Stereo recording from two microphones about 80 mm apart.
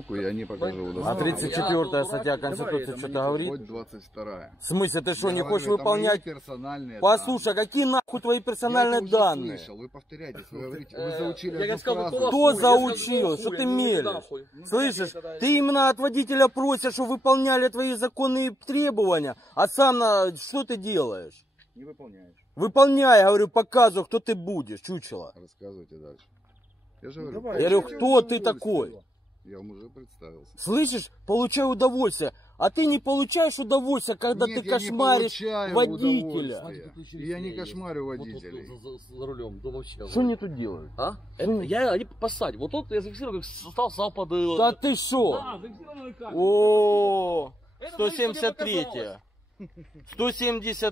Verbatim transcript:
Я не покажу. А тридцать четвёртая статья Конституции что-то говорит? Хоть двадцать вторая. В смысле, ты что, я не говорю, хочешь выполнять? Послушай, данные. Какие нахуй твои персональные я данные? Слышал. Вы повторяетесь, вы говорите, вы заучили одну фразу. Кто заучил? Что ты мелешь? Слышишь, ты именно от водителя просишь, чтобы выполняли твои законные требования, а сам на... что ты делаешь? Не выполняешь. Выполняй, говорю, показываю, кто ты будешь, чучело. Рассказывайте дальше. Я же говорю, Давай, я говорю, кто ты такой? Я вам уже представился. Слышишь, получаю удовольствие. А ты не получаешь удовольствие, когда Нет, ты кошмаришь водителя. Я не кошмарю водителей. Вот за, за рулем, что они тут делают? А? Это, я, они посадят. Вот тут я зафиксировал, как стал сапады. Да ты шо? Да, О, сто семьдесят третья. сто семьдесят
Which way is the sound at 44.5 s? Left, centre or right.
Left.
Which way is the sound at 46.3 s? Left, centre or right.
Left.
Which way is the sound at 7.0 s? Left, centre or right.
Left.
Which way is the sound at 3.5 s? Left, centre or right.
Centre.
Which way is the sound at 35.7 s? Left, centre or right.
Left.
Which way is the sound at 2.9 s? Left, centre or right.
Left.